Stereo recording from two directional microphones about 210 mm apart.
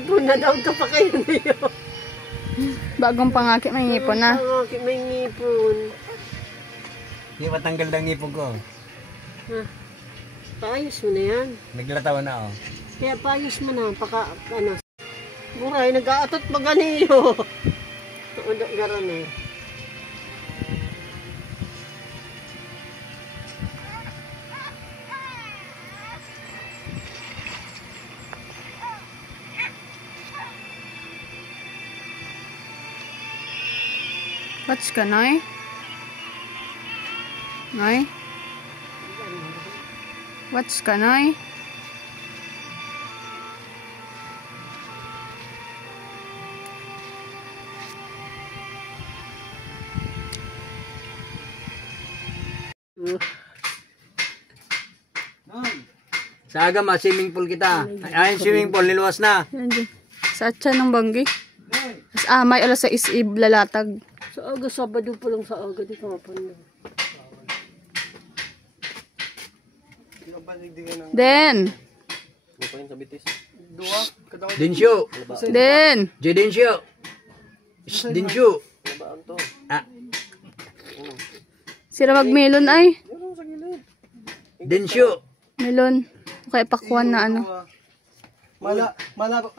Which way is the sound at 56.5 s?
5° left (ahead or behind).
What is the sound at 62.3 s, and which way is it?
Speech, 5° left (ahead or behind).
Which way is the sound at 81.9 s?
5° left (ahead or behind).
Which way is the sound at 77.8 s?
5° right (ahead or behind).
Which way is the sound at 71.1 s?
Centre (ahead or behind).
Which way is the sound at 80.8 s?
5° left (ahead or behind).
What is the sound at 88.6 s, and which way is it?
Speech, 20° right (ahead or behind).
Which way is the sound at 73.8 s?
Centre (ahead or behind).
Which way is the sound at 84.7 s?
Centre (ahead or behind).